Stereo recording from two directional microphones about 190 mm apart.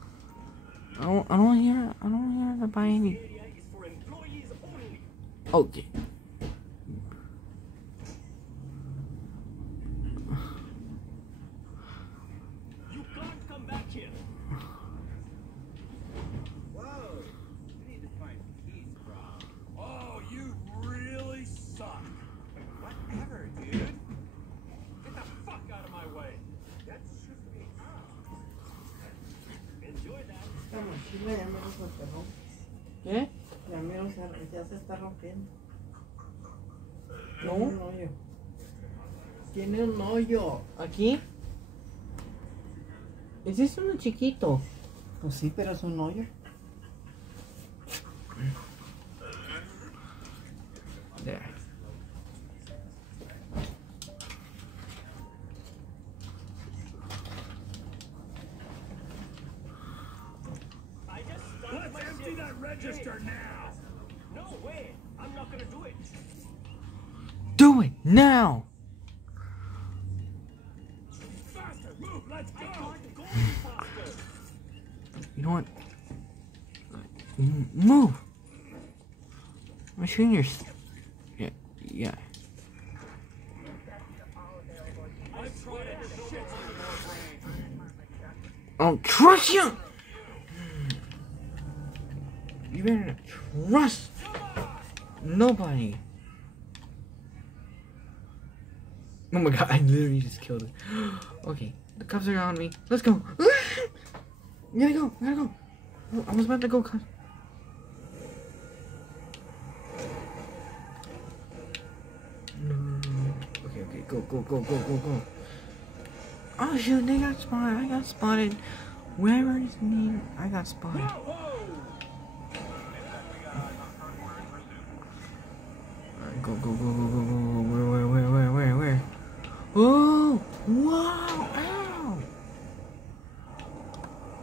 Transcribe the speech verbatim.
I don't, I don't hear, I don't hear her buy any. Okay. You can't come back here. Whoa. We need to find peace, bro. Oh, you really suck. Whatever, dude. Get the fuck out of my way. That should be out. Enjoy that. La mochila ya me lo cerró. ¿Qué? Ya me lo cerró, ya se está rompiendo. No. Tiene un hoyo. Tiene un hoyo. ¿Aquí? Ese es uno chiquito. Pues sí, pero es un hoyo. There. Let's empty that register now. No way. I'm not gonna do it. Do it now. Faster, move. Let's go. You know what? Move. I'm shooting your. Yeah, yeah. I'll trust you. You better trust nobody. Oh my god, I literally just killed it. Okay, the cops are on me. Let's go. I gotta go. I gotta go. I was about to go. Okay, okay, go, go, go, go, go, go. Oh shoot, they got spotted. I got spotted. Wherever his name, I got spotted. Go, go, go, go, go, go, where, where, where, where, where, where? Oh, wow, ow!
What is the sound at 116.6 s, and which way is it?
Speech, centre (ahead or behind).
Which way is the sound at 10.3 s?
20° left (ahead or behind).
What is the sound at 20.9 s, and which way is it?
Music, 15° left (ahead or behind).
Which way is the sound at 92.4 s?
Centre (ahead or behind).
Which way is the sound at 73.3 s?
15° left (ahead or behind).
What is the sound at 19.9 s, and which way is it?
Groan, 15° left (ahead or behind).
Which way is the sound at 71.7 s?
15° left (ahead or behind).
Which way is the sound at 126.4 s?
15° left (ahead or behind).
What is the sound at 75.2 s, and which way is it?
Speech, 15° left (ahead or behind).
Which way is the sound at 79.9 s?
15° left (ahead or behind).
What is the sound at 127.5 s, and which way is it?
Music, 15° left (ahead or behind).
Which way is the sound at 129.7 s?
15° left (ahead or behind).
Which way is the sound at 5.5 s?
25° left (ahead or behind).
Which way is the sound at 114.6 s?
15° left (ahead or behind).